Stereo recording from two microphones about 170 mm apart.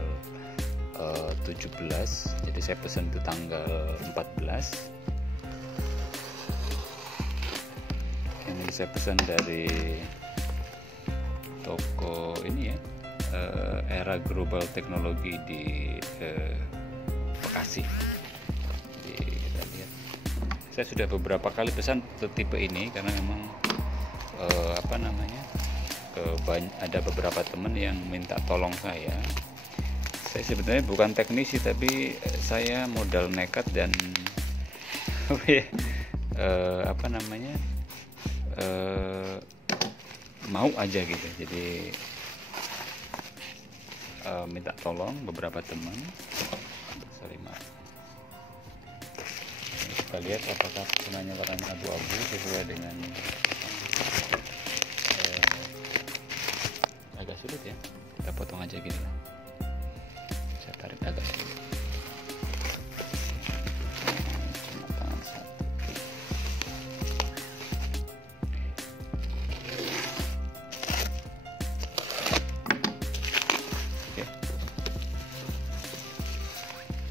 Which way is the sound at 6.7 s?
Centre (ahead or behind).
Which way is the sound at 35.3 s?
10° left (ahead or behind).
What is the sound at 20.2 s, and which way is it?
Speech, 5° left (ahead or behind).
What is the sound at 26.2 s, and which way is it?
Speech, centre (ahead or behind).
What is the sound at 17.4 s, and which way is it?
Music, 5° left (ahead or behind).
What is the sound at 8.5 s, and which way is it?
Speech, 15° left (ahead or behind).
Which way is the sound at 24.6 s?
Centre (ahead or behind).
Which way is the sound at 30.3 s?
5° left (ahead or behind).